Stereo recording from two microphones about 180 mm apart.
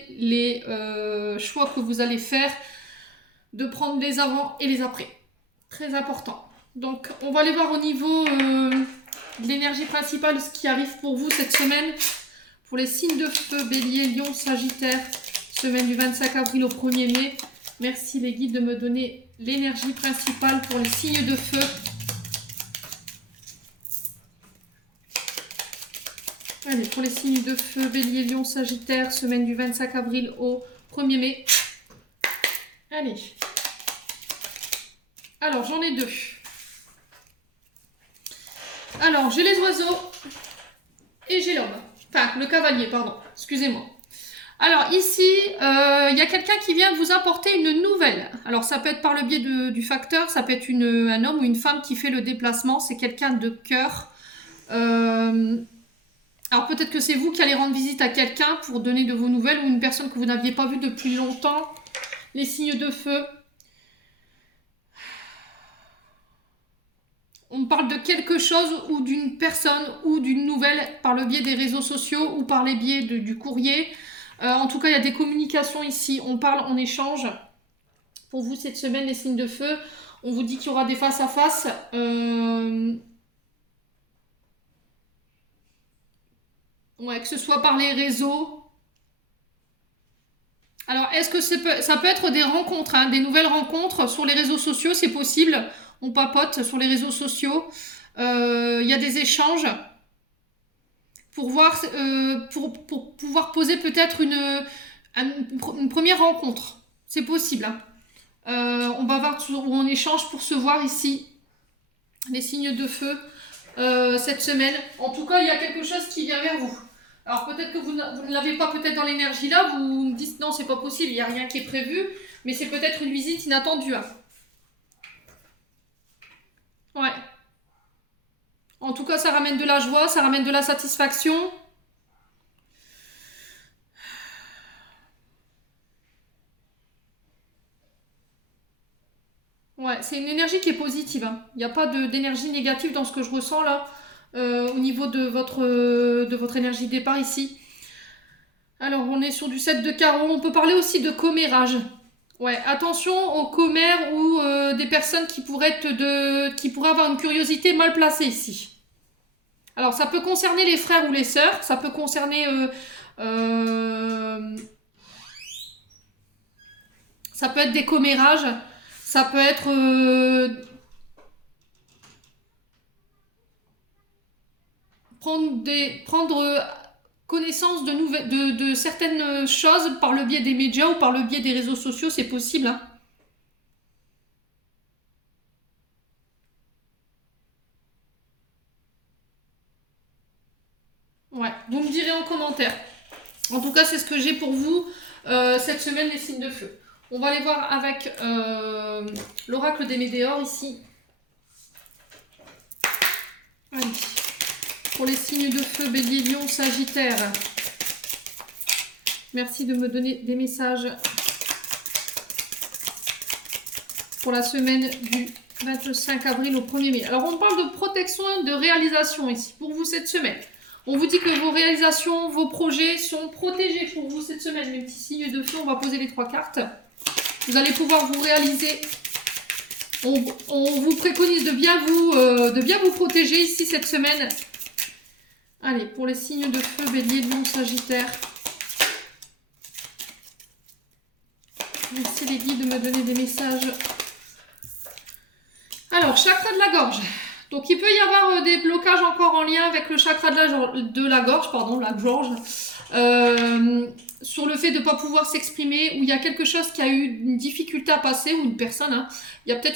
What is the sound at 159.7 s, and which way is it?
A woman's voice, 60° right (ahead or behind).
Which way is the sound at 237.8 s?
55° right (ahead or behind).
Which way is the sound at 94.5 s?
55° right (ahead or behind).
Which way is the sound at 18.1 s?
70° right (ahead or behind).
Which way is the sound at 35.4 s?
60° right (ahead or behind).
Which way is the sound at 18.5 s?
60° right (ahead or behind).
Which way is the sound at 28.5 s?
55° right (ahead or behind).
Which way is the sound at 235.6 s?
55° right (ahead or behind).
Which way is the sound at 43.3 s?
65° right (ahead or behind).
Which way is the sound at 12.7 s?
55° right (ahead or behind).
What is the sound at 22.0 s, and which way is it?
Music, 45° right (ahead or behind).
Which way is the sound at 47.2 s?
60° right (ahead or behind).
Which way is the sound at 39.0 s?
65° right (ahead or behind).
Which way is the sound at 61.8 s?
40° right (ahead or behind).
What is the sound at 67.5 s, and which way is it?
A woman's voice, 60° right (ahead or behind).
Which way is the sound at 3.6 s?
55° right (ahead or behind).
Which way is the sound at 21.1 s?
50° right (ahead or behind).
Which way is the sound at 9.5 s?
65° right (ahead or behind).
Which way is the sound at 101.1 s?
55° right (ahead or behind).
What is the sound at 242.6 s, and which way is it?
A woman's voice, 45° right (ahead or behind).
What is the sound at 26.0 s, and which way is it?
Speech, 50° right (ahead or behind).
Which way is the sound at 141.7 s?
60° right (ahead or behind).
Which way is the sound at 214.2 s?
55° right (ahead or behind).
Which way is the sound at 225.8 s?
50° right (ahead or behind).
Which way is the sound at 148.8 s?
65° right (ahead or behind).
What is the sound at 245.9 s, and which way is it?
A woman's voice, 55° right (ahead or behind).